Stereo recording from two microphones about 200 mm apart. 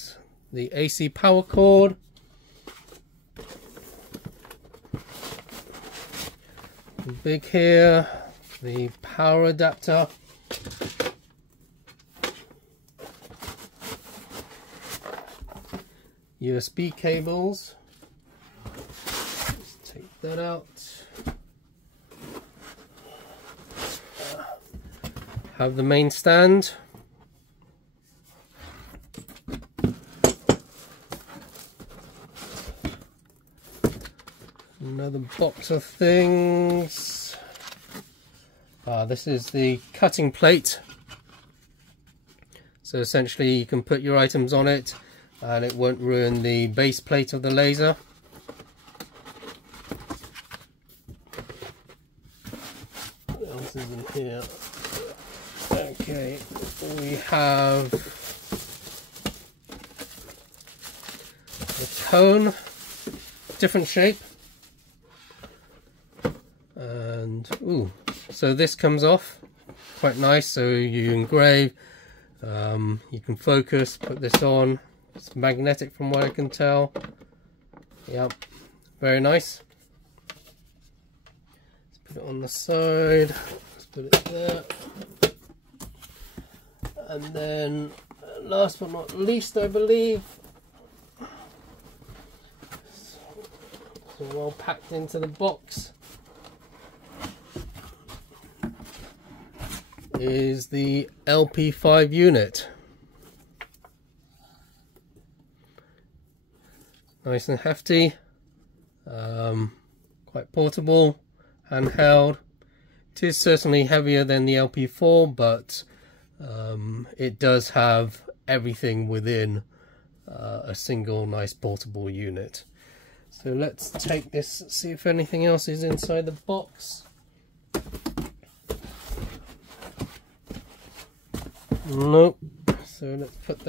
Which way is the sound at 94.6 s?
30° left (ahead or behind).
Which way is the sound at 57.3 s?
60° left (ahead or behind).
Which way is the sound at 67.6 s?
55° left (ahead or behind).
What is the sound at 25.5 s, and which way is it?
Speech, 60° left (ahead or behind).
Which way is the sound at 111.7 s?
55° left (ahead or behind).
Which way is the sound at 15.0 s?
10° right (ahead or behind).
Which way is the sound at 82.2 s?
45° left (ahead or behind).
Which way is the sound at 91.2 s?
30° left (ahead or behind).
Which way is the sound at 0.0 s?
60° left (ahead or behind).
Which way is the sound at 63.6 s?
50° left (ahead or behind).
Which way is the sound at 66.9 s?
55° left (ahead or behind).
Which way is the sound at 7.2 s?
55° left (ahead or behind).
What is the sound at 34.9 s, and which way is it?
Speech, 55° left (ahead or behind).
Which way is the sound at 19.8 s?
50° left (ahead or behind).